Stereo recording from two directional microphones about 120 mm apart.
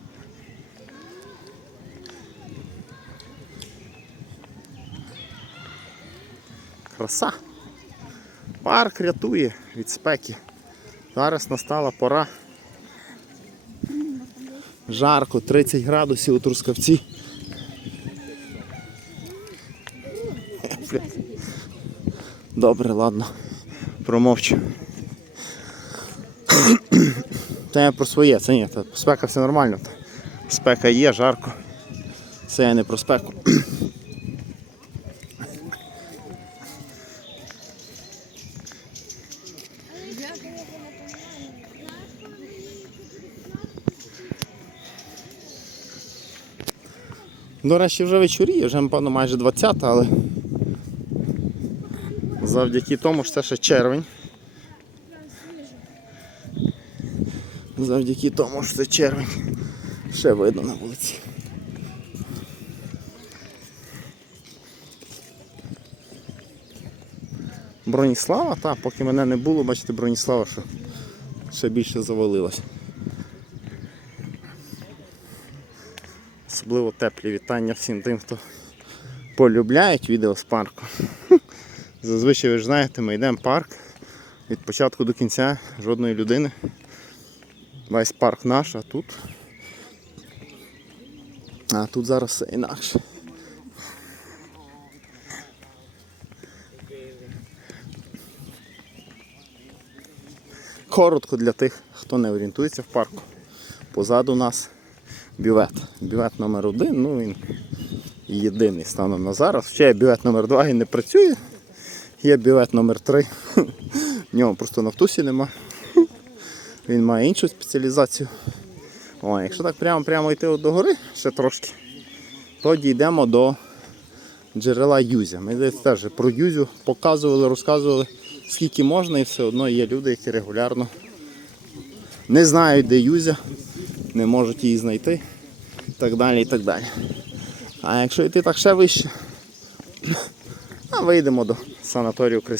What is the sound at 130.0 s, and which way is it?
Speech, 30° right (ahead or behind).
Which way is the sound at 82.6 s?
Centre (ahead or behind).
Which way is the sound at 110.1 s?
30° right (ahead or behind).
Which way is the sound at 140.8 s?
30° right (ahead or behind).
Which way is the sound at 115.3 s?
25° right (ahead or behind).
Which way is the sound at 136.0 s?
90° right.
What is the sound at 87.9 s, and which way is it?
Speech, 30° right (ahead or behind).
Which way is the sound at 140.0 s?
45° right (ahead or behind).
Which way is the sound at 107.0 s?
30° right (ahead or behind).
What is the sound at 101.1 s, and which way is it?
Speech, 35° right (ahead or behind).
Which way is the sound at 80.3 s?
25° right (ahead or behind).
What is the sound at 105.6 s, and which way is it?
Speech, 50° right (ahead or behind).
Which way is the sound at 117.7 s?
30° right (ahead or behind).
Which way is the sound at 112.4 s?
50° right (ahead or behind).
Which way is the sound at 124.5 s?
45° right (ahead or behind).